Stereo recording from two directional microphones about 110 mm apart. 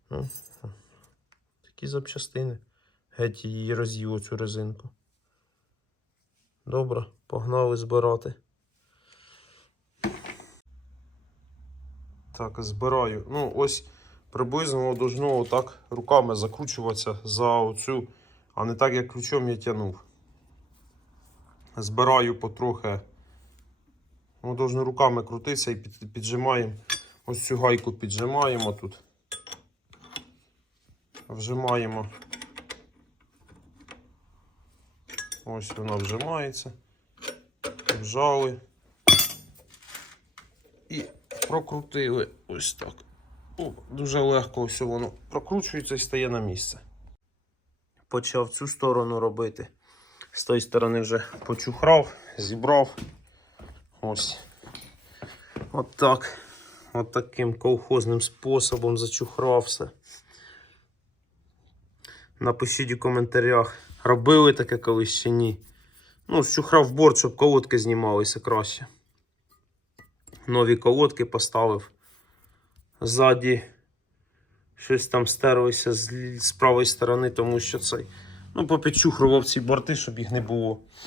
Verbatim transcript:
Ну, такі запчастини. Геть її роз'їв оцю резинку. Добре, погнали збирати. Так, збираю. Ну, ось приблизно должно отак руками закручуватися за оцю, а не так, як ключом я тягнув. Збираю потрохи. Ну, должно руками крутитися і під, піджимаємо. Ось цю гайку піджимаємо тут. Вжимаємо. Ось вона вжимається. Вжали. І прокрутили ось так. О, дуже легко ось воно прокручується і стає на місце. Почав цю сторону робити. З тої сторони вже почухрав, зібрав. Ось. От так. От таким колхозним способом зачухрав все. Напишіть у коментарях, робили таке колись чи ні. Ну, зчухрав борт, щоб колодки знімалися краще. Нові колодки поставив. Ззаді щось там стерлося з, з правої сторони, тому що цей... Ну, попідчухрував ці борти, щоб їх не було.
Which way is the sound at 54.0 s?
40° left (ahead or behind).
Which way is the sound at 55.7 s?
40° left (ahead or behind).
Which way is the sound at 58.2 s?
55° left (ahead or behind).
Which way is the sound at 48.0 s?
25° left (ahead or behind).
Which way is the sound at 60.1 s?
35° left (ahead or behind).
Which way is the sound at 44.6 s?
35° left (ahead or behind).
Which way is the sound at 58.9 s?
70° left (ahead or behind).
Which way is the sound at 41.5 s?
50° left (ahead or behind).